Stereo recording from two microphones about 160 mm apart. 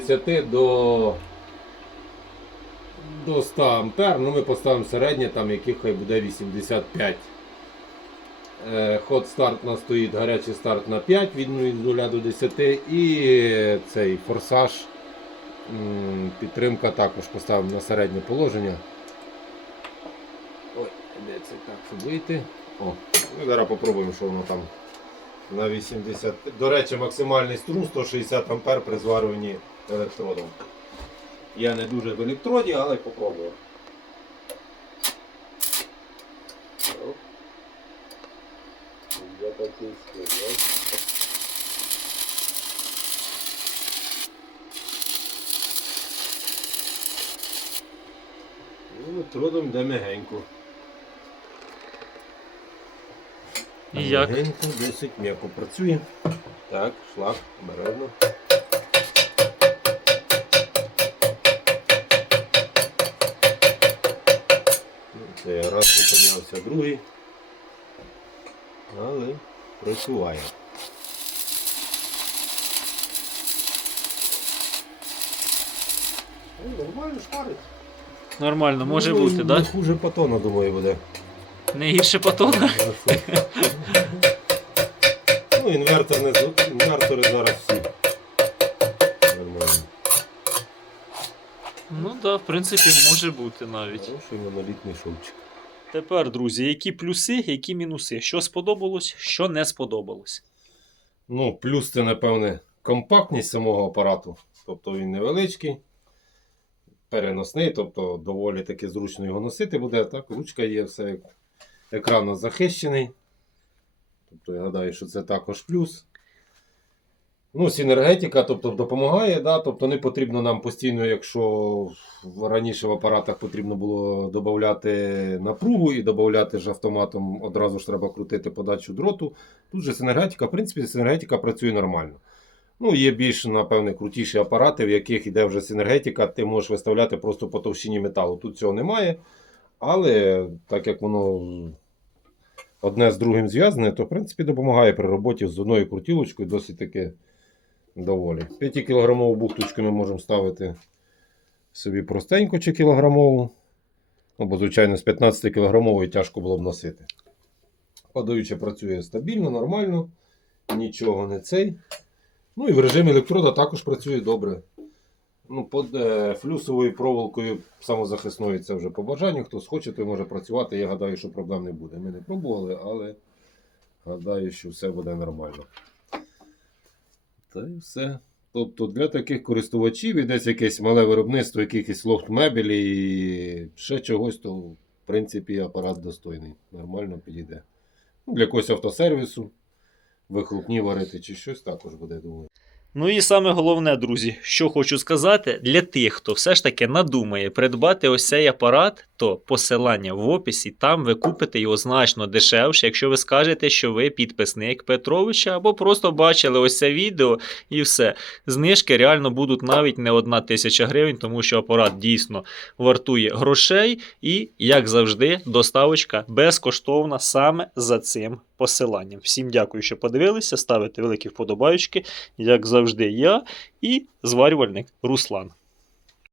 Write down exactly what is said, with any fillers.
до до ста ампер, ну ми поставимо середнє, там яких хай буде вісімдесят п'ять. Ход старт у нас стоїть, гарячий старт на п'ять, від нуля до десяти, і цей форсаж, підтримка також поставимо на середнє положення. Ой, де це так, щоб вийти? О, ну, зараз попробуємо, що воно там на вісімдесят. До речі, максимальний струм сто шістдесят ампер при зварюванні електродом. Я не дуже в електроді, але попробую. Я такий сказав. Електродом йде м'ягенько. І як? М'ягенько, досить м'яко працює. Так, шлак, обережно. Це раз зупинявся, другий. Але працює. Ну, нормально шпарить. Нормально, може ну, бути, так? Да? Не хуже патона, думаю, буде. Не гірше патона? Ну, інвертор не, інвертори зараз всі. Нормально. Ну так, да, в принципі, може бути навіть. Хороший монолітний шовчик. Тепер, друзі, які плюси, які мінуси? Що сподобалось, що не сподобалось? Ну, плюс це, напевне, компактність самого апарату. Тобто він невеличкий, переносний, тобто доволі таки зручно його носити буде. Так, ручка є, все, екран захищений. Тобто я гадаю, що це також плюс. Ну, синергетика, тобто допомагає, да? Тобто не потрібно нам постійно, якщо раніше в апаратах потрібно було додати напругу і додати ж автоматом, одразу ж треба крутити подачу дроту. Тут же синергетика, в принципі, синергетика працює нормально. Ну, є більш, напевне, крутіші апарати, в яких йде вже синергетика, ти можеш виставляти просто по товщині металу. Тут цього немає, але так як воно одне з другим зв'язане, то в принципі допомагає при роботі з одною крутілочкою досить таки доволі. п'ятикілограмову бухточку ми можемо ставити собі простенько чи кілограмову. Ну, бо, звичайно, з п'ятнадцятикілограмової тяжко було б носити. Подаюча працює стабільно, нормально, нічого не цей. Ну і в режимі електрода також працює добре. Ну, Під е, флюсовою проволокою самозахисною це вже по бажанню. Хто схоче, той може працювати. Я гадаю, що проблем не буде. Ми не пробували, але гадаю, що все буде нормально. Та й все. Тобто для таких користувачів і десь якесь мале виробництво, якихось лофт-мебелі і ще чогось, то в принципі апарат достойний. Нормально підійде. Ну, для якогось автосервісу, вихлопні варити чи щось також буде, думаю. Ну і саме головне, друзі, що хочу сказати, для тих, хто все ж таки надумає придбати ось цей апарат, то посилання в описі, там ви купите його значно дешевше, якщо ви скажете, що ви підписник Петровича, або просто бачили ось це відео і все. Знижки реально будуть навіть не одна тисяча гривень, тому що апарат дійсно вартує грошей і, як завжди, доставочка безкоштовна саме за цим посиланням. Всім дякую, що подивилися, ставите великі вподобайки, як завжди я і зварювальник Руслан.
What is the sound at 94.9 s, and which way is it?
Speech, 85° left.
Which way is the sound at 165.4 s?
65° left (ahead or behind).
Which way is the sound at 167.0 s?
20° left (ahead or behind).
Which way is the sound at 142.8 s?
55° left (ahead or behind).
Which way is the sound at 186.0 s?
50° left (ahead or behind).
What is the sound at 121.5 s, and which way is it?
Speech, 50° left (ahead or behind).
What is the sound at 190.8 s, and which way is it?
Speech, 90° left.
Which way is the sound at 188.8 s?
45° left (ahead or behind).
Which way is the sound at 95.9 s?
5° right (ahead or behind).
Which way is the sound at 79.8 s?
90° left.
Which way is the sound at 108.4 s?
90° left.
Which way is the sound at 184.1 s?
90° left.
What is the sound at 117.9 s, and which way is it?
Speech, 30° left (ahead or behind).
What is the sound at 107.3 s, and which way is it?
Speech, 90° left.